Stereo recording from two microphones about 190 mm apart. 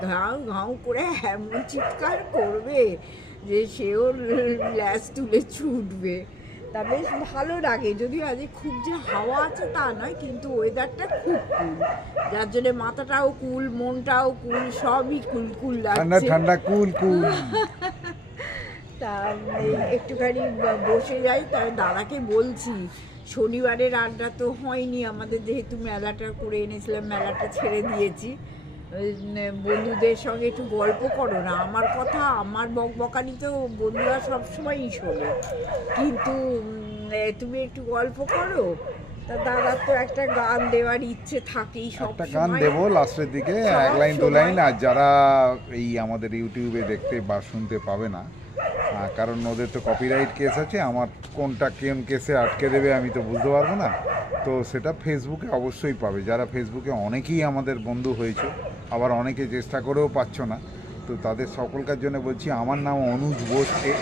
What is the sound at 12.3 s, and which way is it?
Speech, 25° left (ahead or behind).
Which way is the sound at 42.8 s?
5° right (ahead or behind).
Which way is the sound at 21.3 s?
25° left (ahead or behind).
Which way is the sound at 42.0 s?
5° right (ahead or behind).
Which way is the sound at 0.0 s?
25° left (ahead or behind).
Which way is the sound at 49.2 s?
5° right (ahead or behind).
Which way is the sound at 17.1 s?
25° left (ahead or behind).